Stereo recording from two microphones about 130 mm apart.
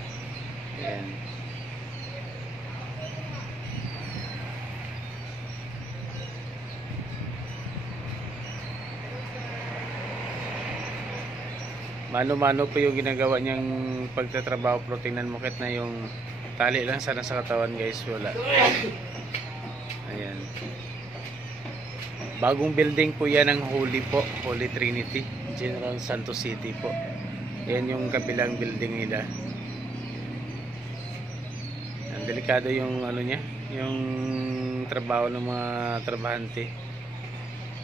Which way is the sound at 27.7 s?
20° right (ahead or behind).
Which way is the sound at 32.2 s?
10° right (ahead or behind).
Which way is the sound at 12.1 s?
20° right (ahead or behind).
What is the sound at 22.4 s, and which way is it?
Speech, 15° right (ahead or behind).